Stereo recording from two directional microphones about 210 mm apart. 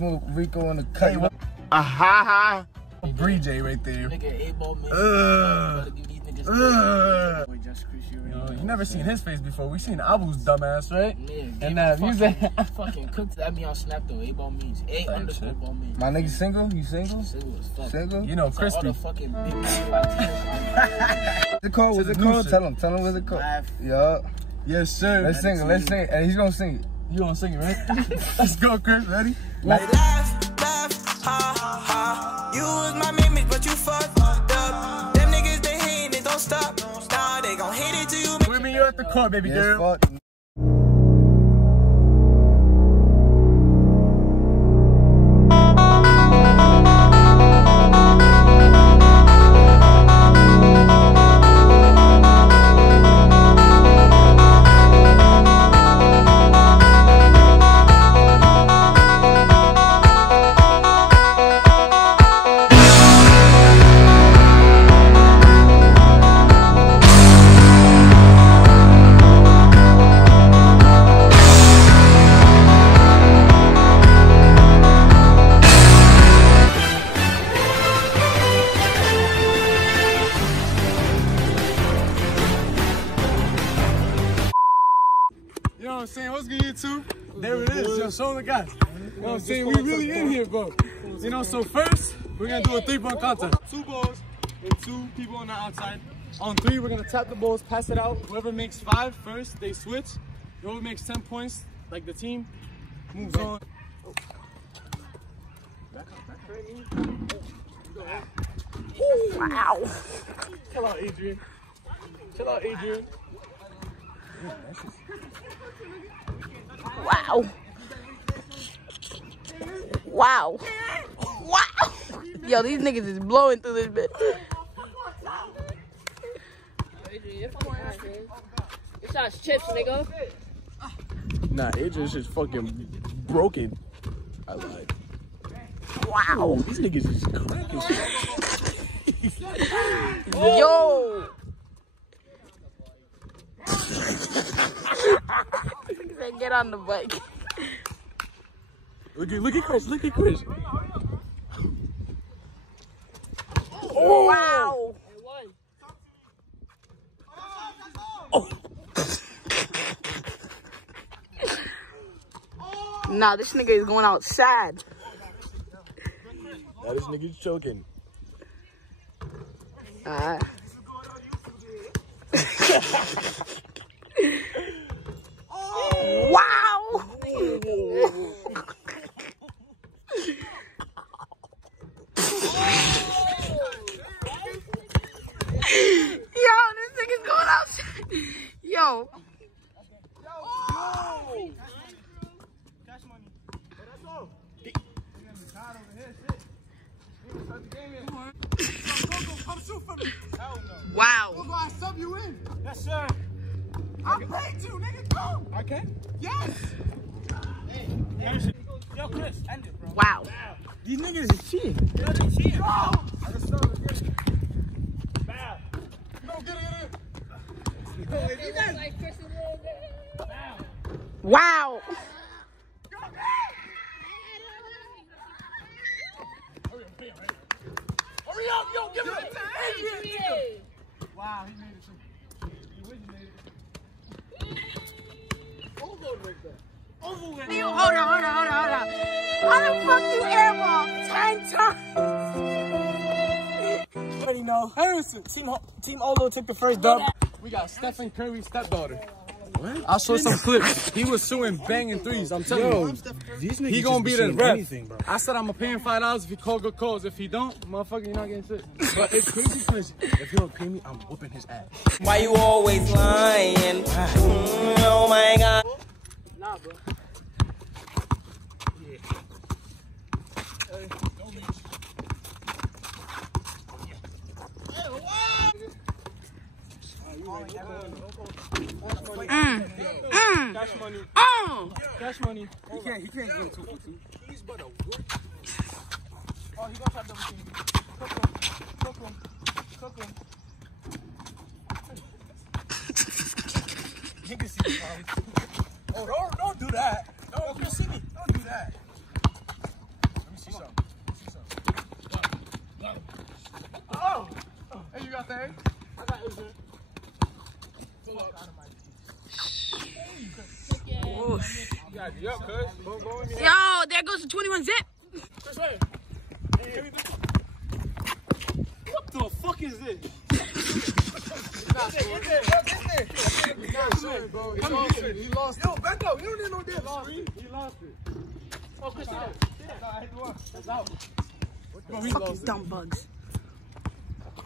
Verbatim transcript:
Rico in the cut. Aha! Bree J right there. Nigga, eight ball man. Uh, give these niggas uh, Boy, just Chris, you, yo, you never seen his face before. We seen Abu's dumbass, right? Yeah, and that uh, music. Fucking cooked that me on Snap though. Eight ball means. Eight underscore ball means. My nigga single? You single? Single as fuck. Single? You know, it's crispy. Like all the fucking big Latinos. What's it called? What's it called? Tell him. Tell him what's it called. Yup. Yes, sir. Let's sing it. Let's sing it. And he's gonna sing it. You gonna sing it, right? Let's go, Chris. Ready? Like laugh, laugh, ha, ha. You was my mimic, but you fucked up. Them niggas, they hate it, don't stop. Nah, they gon' hate it to you. With me, you at the court, baby yes, girl. Fuck. You know what I'm saying? What's good, YouTube? There it is. Yo, show the guys. You know what I'm saying? We really in here, bro. You know, so first, we're going to do a three-point contest. Two balls and two people on the outside. On three, we're going to tap the balls, pass it out. Whoever makes five first, they switch. Whoever makes ten points, like the team, moves on. Oh. Back up, back up. Oh. Wow. Chill out, Adrian. Chill out, Adrian. Wow. Wow. Wow. Yo, these niggas is blowing through this bit. Your shot's chips, nigga. Nah, Adrian's just fucking broken. I lied. Wow. These niggas is cracking. Yo. Get on the bike. Look at, look at Chris, look at Chris. Oh. Wow. Oh. Nah, this nigga is going outside. Nah, this nigga's choking. Alright. Wow! Yo, this nigga's going outside. Yo. Oh. Cash money. Hey, that's all. Come shoot for me. Hell no. Wow. Go, go, I sub you in. Yes, sir. I paid you, nigga. Go. I can? Yes. Hey, hey. Yo, Chris, end it, bro. Wow. Wow. These niggas is cheating. Yo, they cheating. Go. I just saw it. Bow. No, get it, get it. Yo, like Chris is in there. Bow. Wow. Hurry up, yo, give it to Adrian. Wow, he made it too. He really made it. Over like that. Over with. Hold on, hold on, hold on, hold on. How the fuck you airball ten times? You already know. Harrison, Team Team Olo took the first dub. We got Stephen Curry's stepdaughter. What? I'll show some clips. He was shooting banging threes. I'm telling Yo, you. These niggas he gonna be the ref. Anything, bro. I said I'm gonna pay him five dollars if he call good calls. If he don't, motherfucker, you're not getting shit. But it's crazy because if he don't pay me, I'm whooping his ass. Why you always lying? Mm, oh my god. Nah, bro. Yeah. Hey, don't leave. Hey, what? Mm. Mm. Cash money. Oh. Cash money. He can't. He can't go two for two. He's but a work. Oh, he gonna try double team. Cook him. Cook him. Cook him. You can see the Oh, don't don't do that. No, don't see me. Don't do that. Let me see something. Let me see something. Oh. Oh. Hey, you got that? I got it, sir. Oh. Yo, there goes the twenty-one zip. What the fuck is this? He lost it. Yo, back up. You don't need no damn screen. He lost it. Oh, Chris, that's out. That's out. Fucking dumb bugs.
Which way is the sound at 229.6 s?
15° left (ahead or behind).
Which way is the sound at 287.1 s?
Centre (ahead or behind).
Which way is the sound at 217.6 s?
15° left (ahead or behind).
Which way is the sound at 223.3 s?
45° left (ahead or behind).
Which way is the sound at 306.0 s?
Centre (ahead or behind).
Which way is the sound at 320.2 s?
Centre (ahead or behind).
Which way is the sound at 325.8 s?
10° right (ahead or behind).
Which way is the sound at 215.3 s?
5° left (ahead or behind).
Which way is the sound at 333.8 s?
5° left (ahead or behind).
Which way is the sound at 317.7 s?
Centre (ahead or behind).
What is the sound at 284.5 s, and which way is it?
Music, 40° left (ahead or behind).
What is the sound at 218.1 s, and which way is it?
Speech, 50° left (ahead or behind).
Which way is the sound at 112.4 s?
45° left (ahead or behind).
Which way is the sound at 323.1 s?
Centre (ahead or behind).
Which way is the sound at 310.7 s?
20° right (ahead or behind).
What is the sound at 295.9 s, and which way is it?
Basketball bounce, 15° right (ahead or behind).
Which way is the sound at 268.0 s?
5° right (ahead or behind).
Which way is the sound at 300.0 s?
Centre (ahead or behind).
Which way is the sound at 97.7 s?
30° left (ahead or behind).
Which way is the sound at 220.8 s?
5° left (ahead or behind).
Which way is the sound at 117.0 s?
5° left (ahead or behind).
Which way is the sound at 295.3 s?
Centre (ahead or behind).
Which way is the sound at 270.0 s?
5° right (ahead or behind).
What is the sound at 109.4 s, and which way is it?
Speech, 5° left (ahead or behind).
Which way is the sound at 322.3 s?
40° left (ahead or behind).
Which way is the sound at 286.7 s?
Centre (ahead or behind).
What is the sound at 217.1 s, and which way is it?
Clip-clop, 10° left (ahead or behind).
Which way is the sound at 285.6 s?
Centre (ahead or behind).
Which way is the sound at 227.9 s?
20° left (ahead or behind).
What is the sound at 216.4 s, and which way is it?
Vehicle, 25° left (ahead or behind).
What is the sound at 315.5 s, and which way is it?
Speech, 25° right (ahead or behind).